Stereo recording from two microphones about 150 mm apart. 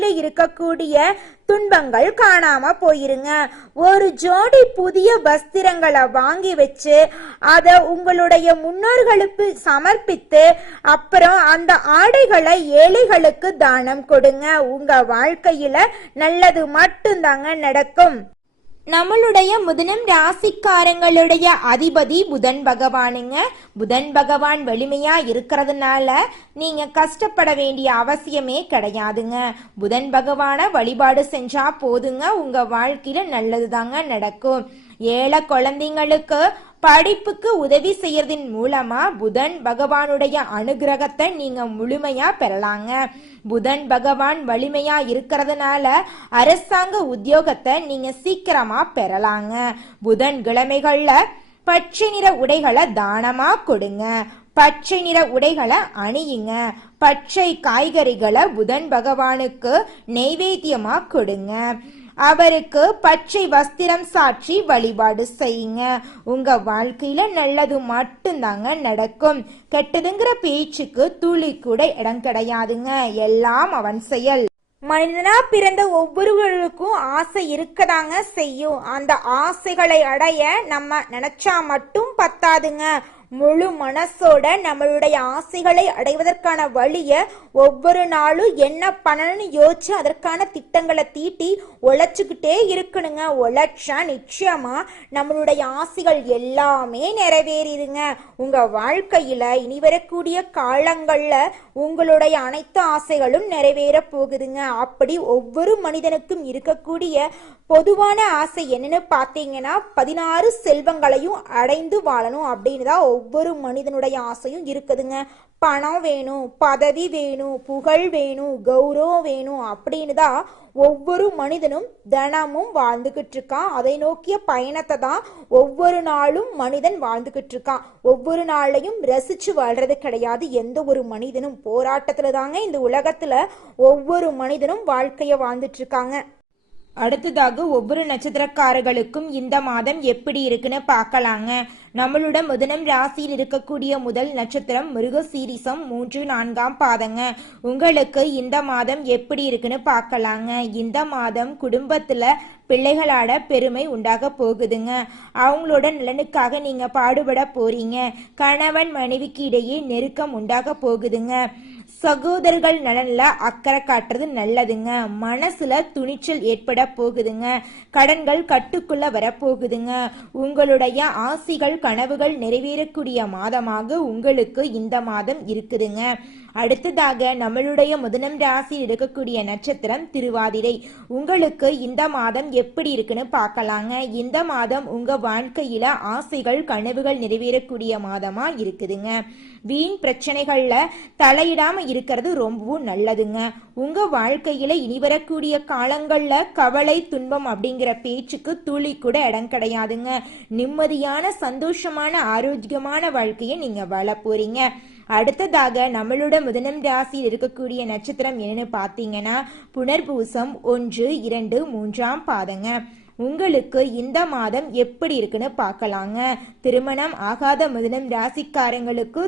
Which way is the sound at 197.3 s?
20° right (ahead or behind).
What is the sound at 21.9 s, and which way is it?
A woman's voice, 20° right (ahead or behind).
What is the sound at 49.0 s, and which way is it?
A woman's voice, 25° right (ahead or behind).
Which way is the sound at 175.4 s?
20° right (ahead or behind).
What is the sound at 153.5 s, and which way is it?
A woman's voice, 20° right (ahead or behind).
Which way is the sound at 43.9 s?
15° right (ahead or behind).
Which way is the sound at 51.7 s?
15° right (ahead or behind).